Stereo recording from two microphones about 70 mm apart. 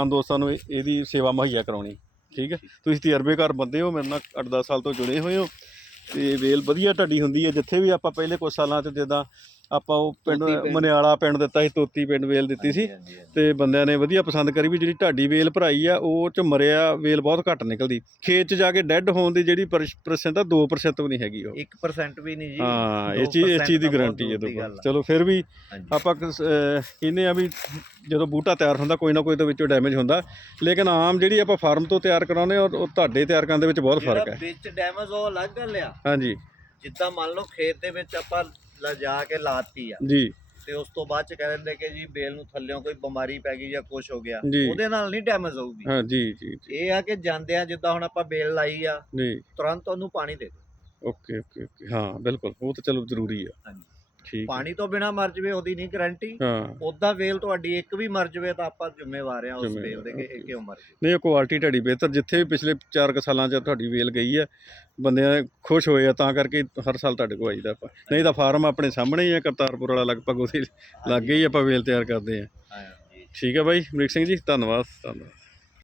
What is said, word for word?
ਦੋਸਤਾਂ ਨੂੰ ਇਹਦੀ ਸੇਵਾ ਮੁਹੱਈਆ ਕਰਾਉਣੀ। ਠੀਕ ਹੈ, ਤੁਸੀਂ ਤਜਰਬੇਕਾਰ ਬੰਦੇ ਹੋ, ਮੇਰੇ ਨਾਲ ਅੱਠ ਦਸ ਸਾਲ ਤੋਂ ਜੁੜੇ ਹੋਏ ਹੋ ਅਤੇ ਵੇਲ ਵਧੀਆ ਢੱਡੀ ਹੁੰਦੀ ਹੈ। ਜਿੱਥੇ ਵੀ ਆਪਾਂ ਪਹਿਲੇ ਕੁਛ ਸਾਲਾਂ 'ਚ ਜਿੱਦਾਂ ਆਪਾਂ ਉਹ ਪਿੰਡ ਮਨਿਆਲਾ ਪਿੰਡ ਦਿੱਤਾ ਸੀ, ਤੋਤੀ ਪਿੰਡ ਵੇਲ ਦਿੱਤੀ ਸੀ ਅਤੇ ਬੰਦਿਆਂ ਨੇ ਵਧੀਆ ਪਸੰਦ ਕਰੀ ਵੀ ਜਿਹੜੀ ਢਾਡੀ ਵੇਲ ਭਰਾਈ ਆ ਉਹ 'ਚ ਮਰਿਆ ਵੇਲ ਬਹੁਤ ਘੱਟ ਨਿਕਲਦੀ। ਖੇਤ 'ਚ ਜਾ ਕੇ ਡੈੱਡ ਹੋਣ ਦੀ ਜਿਹੜੀ ਪਰ ਪਰਸੈਂਟ ਆ ਦੋ ਪਰਸੈਂਟ ਵੀ ਨਹੀਂ ਹੈਗੀ, ਉਹ ਇੱਕ ਪਰਸੈਂਟ ਵੀ ਨਹੀਂ ਜੀ। ਹਾਂ, ਇਹ ਚੀਜ਼ ਇਸ ਚੀਜ਼ ਦੀ ਗਰੰਟੀ ਹੈ। ਚਲੋ ਫਿਰ ਵੀ ਆਪਾਂ ਕਹਿੰਦੇ ਆ ਵੀ ਜਦੋਂ ਬੂਟਾ ਤਿਆਰ ਹੁੰਦਾ ਕੋਈ ਨਾ ਕੋਈ ਤਾਂ ਵਿੱਚੋਂ ਡੈਮੇਜ ਹੁੰਦਾ, ਲੇਕਿਨ ਆਮ ਜਿਹੜੀ ਆਪਾਂ ਫਾਰਮ ਤੋਂ ਤਿਆਰ ਕਰਾਉਂਦੇ ਔਰ ਉਹ ਤੁਹਾਡੇ ਤਿਆਰ ਕਰਨ ਦੇ ਵਿੱਚ ਬਹੁਤ ਫਰਕ ਹੈ। ਵਿੱਚ ਡੈਮੇਜ ਉਹ ਅਲੱਗ ਗੱਲ ਆ। ਹਾਂਜੀ, ਜਿੱਦਾਂ ਮੰਨ ਲਓ ਖੇਤ ਦੇ ਵਿੱਚ ਆਪਾਂ ਲਿਜਾ ਕੇ ਲਾਤੀ ਆ ਜੀ ਤੇ ਉਸ ਤੋਂ ਬਾਅਦ ਚ ਕਹਿ ਦਿੰਦੇ ਕਿ ਜੀ ਬੇਲ ਨੂੰ ਥੱਲਿਓਂ ਕੋਈ ਬਿਮਾਰੀ ਪੈ ਗਈ ਜਾਂ ਕੁਛ ਹੋ ਗਿਆ, ਉਹਦੇ ਨਾਲ ਨਹੀਂ ਡੈਮੇਜ ਹੋਊਗੀ। ਹਾਂ ਜੀ ਜੀ, ਇਹ ਆ ਕਿ ਜਾਂਦੇ ਆ ਜਿੱਦਾਂ ਹੁਣ ਆਪਾਂ ਬੇਲ ਲਾਈ ਆ ਜੀ ਤੁਰੰਤ ਉਹਨੂੰ ਪਾਣੀ ਦੇ ਦਿਓ। ਓਕੇ ਓਕੇ ਓਕੇ, ਹਾਂ ਬਿਲਕੁਲ, ਉਹ ਤਾਂ ਚਲੋ ਜ਼ਰੂਰੀ ਆ। ਹਾਂਜੀ ਠੀਕ, ਪਾਣੀ ਤੋਂ ਬਿਨਾਂ ਮਰ ਜਾਵੇ ਉਹਦੀ ਨਹੀਂ ਗਰੰਟੀ। ਉੱਦਾਂ ਵੇਲ ਤੁਹਾਡੀ ਇੱਕ ਵੀ ਮਰ ਜਾਵੇ ਤਾਂ ਆਪਾਂ ਜ਼ਿੰਮੇਵਾਰ ਆ ਉਸ ਵੇਲ ਦੇ ਕਿ ਕਿਉਂ ਮਰ ਜਾਵੇ। ਨਹੀਂ, ਕੁਆਲਿਟੀ ਤੁਹਾਡੀ ਬਿਹਤਰ, ਜਿੱਥੇ ਵੀ ਪਿਛਲੇ ਚਾਰ ਕੁ ਸਾਲਾਂ 'ਚ ਤੁਹਾਡੀ ਵੇਲ ਗਈ ਹੈ ਬੰਦਿਆਂ ਖੁਸ਼ ਹੋਏ ਆ, ਤਾਂ ਕਰਕੇ ਹਰ ਸਾਲ ਤੁਹਾਡੇ ਕੋਲ ਆਈਦਾ ਆਪਾਂ। ਨਹੀਂ ਤਾਂ ਫਾਰਮ ਆਪਣੇ ਸਾਹਮਣੇ ਹੀ ਆ, ਕਰਤਾਰਪੁਰ ਵਾਲਾ ਲਗਭਗ ਉਹਦੇ ਲਾਗੇ ਹੀ ਆਪਾਂ ਵੇਲ ਤਿਆਰ ਕਰਦੇ ਹਾਂ। ਠੀਕ ਹੈ ਬਾਈ ਅਮਰੀਕ ਸਿੰਘ ਜੀ, ਧੰਨਵਾਦ ਧੰਨਵਾਦ।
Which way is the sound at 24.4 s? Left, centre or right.
Right.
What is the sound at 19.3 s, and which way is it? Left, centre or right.
Speech, centre.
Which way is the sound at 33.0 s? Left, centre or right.
Right.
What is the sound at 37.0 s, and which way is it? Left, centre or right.
Speech, centre.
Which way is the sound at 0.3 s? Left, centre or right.
Right.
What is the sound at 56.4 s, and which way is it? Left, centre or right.
Speech, right.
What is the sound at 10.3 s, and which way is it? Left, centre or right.
Speech, right.